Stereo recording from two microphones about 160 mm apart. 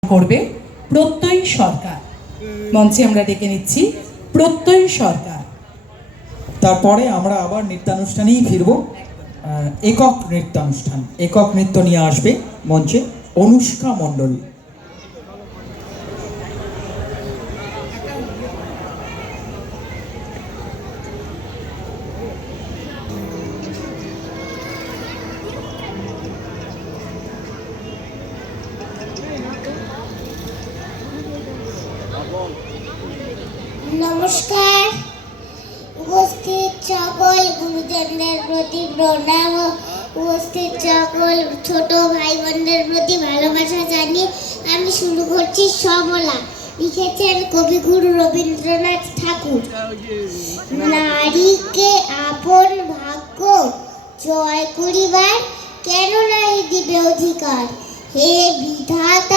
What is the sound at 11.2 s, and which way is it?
Speech, 30° left (ahead or behind).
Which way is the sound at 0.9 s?
30° left (ahead or behind).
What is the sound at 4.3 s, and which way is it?
Speech, 35° left (ahead or behind).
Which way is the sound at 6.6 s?
35° left (ahead or behind).